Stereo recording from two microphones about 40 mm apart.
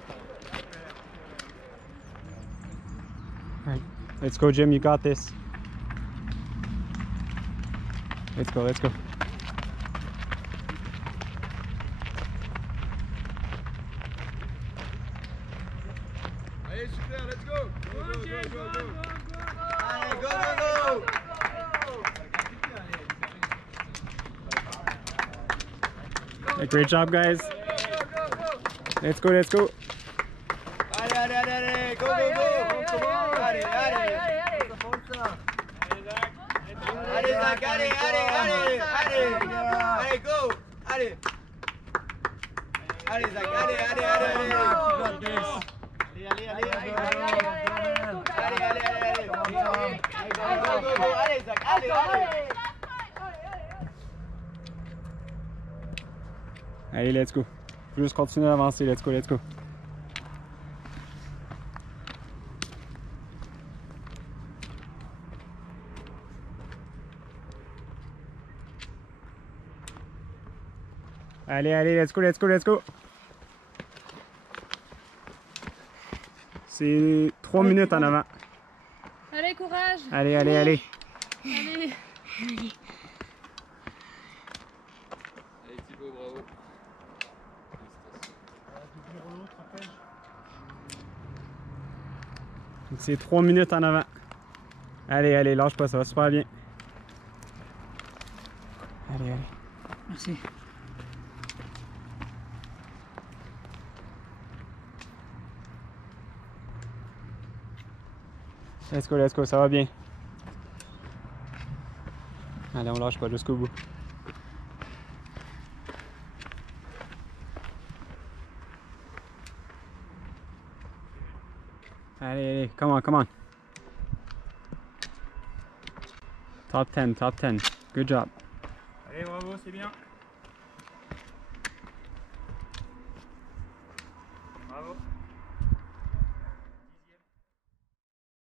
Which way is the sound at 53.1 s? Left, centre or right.
Left.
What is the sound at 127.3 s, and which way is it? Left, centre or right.
Speech, right.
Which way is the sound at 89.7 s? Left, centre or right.
Centre.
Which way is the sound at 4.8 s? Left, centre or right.
Right.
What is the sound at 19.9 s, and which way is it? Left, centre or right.
Run, centre.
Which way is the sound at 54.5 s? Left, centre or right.
Centre.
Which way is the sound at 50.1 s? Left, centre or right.
Left.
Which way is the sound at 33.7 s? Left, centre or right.
Left.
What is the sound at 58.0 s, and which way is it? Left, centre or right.
Speech, right.